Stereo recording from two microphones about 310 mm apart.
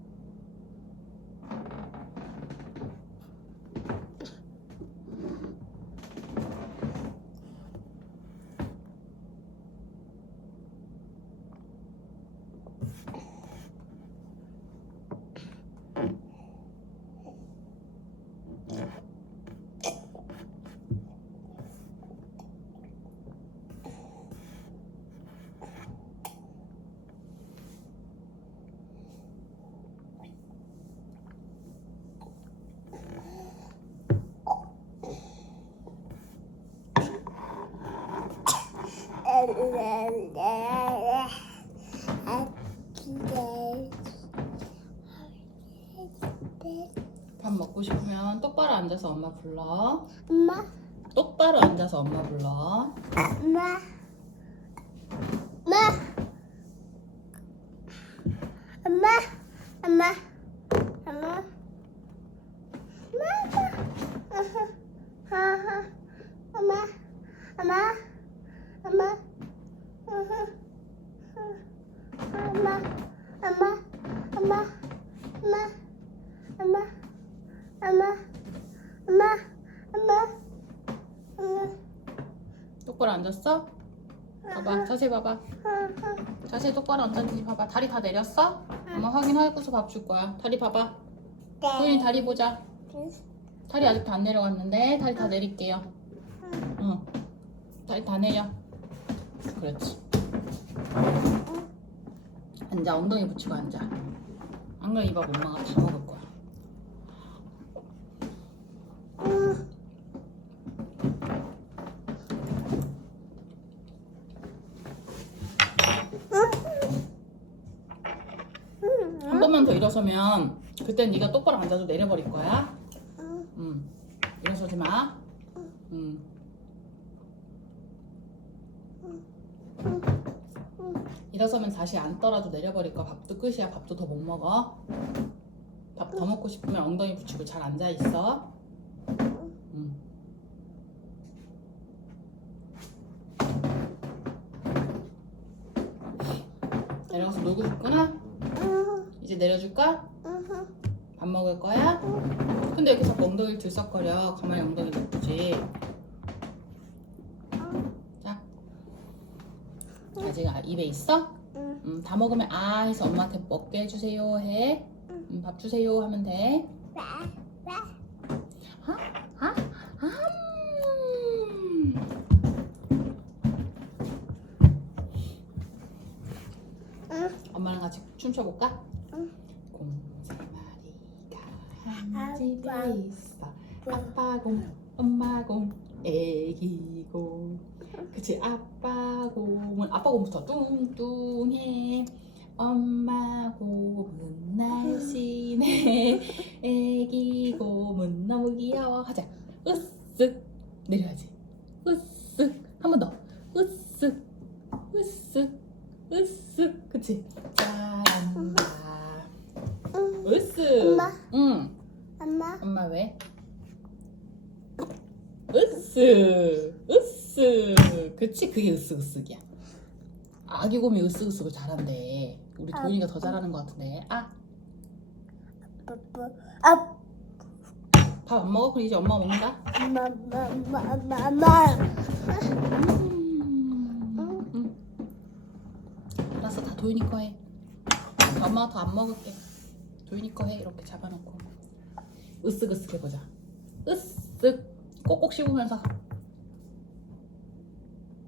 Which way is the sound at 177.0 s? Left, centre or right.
Centre.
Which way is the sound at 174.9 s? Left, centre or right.
Centre.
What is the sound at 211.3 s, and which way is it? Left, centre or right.
A woman's voice, centre.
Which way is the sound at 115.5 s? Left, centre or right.
Right.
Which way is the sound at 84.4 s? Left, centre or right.
Centre.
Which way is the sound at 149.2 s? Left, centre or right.
Right.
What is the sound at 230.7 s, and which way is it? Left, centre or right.
Music, centre.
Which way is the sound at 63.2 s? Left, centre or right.
Centre.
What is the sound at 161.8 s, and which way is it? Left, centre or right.
Speech, right.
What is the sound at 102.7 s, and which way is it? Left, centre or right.
Speech, right.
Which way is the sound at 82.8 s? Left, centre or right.
Centre.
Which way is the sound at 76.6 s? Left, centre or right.
Centre.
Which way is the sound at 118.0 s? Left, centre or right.
Right.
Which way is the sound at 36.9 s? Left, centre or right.
Centre.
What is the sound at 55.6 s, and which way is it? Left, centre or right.
Music, centre.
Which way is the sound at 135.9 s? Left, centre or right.
Right.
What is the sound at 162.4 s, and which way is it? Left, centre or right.
A woman's voice, centre.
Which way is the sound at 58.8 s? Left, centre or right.
Centre.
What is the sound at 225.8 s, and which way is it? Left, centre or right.
A woman's voice, centre.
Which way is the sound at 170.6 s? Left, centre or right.
Right.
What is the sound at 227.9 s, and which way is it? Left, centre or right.
Speech, centre.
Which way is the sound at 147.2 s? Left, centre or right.
Right.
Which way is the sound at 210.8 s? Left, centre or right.
Centre.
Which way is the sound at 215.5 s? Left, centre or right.
Centre.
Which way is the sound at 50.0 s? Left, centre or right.
Centre.